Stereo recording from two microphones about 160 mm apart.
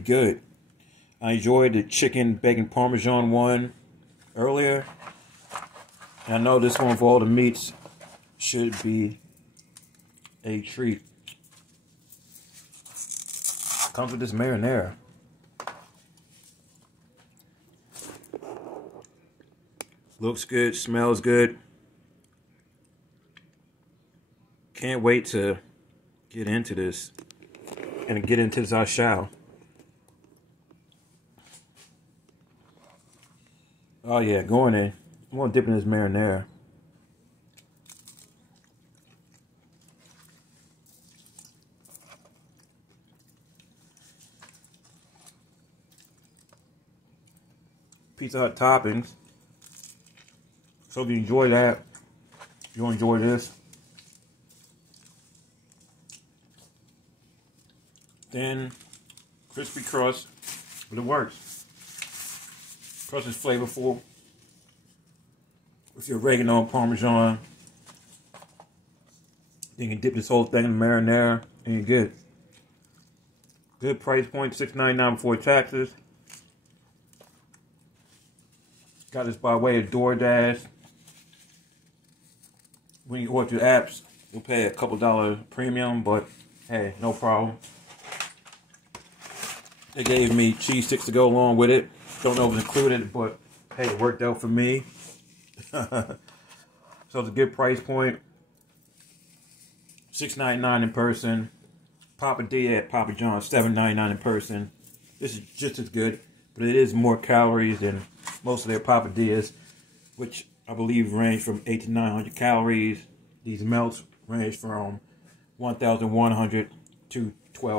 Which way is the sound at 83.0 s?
30° left (ahead or behind).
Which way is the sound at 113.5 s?
20° left (ahead or behind).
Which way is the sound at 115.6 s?
40° left (ahead or behind).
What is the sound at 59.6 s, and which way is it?
Speech, 30° left (ahead or behind).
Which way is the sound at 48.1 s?
20° left (ahead or behind).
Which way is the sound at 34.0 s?
35° left (ahead or behind).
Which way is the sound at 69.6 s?
20° left (ahead or behind).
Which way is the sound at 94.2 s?
15° left (ahead or behind).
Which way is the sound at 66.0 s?
30° left (ahead or behind).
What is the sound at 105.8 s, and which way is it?
Speech, 25° left (ahead or behind).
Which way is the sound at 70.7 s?
20° left (ahead or behind).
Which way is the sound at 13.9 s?
20° left (ahead or behind).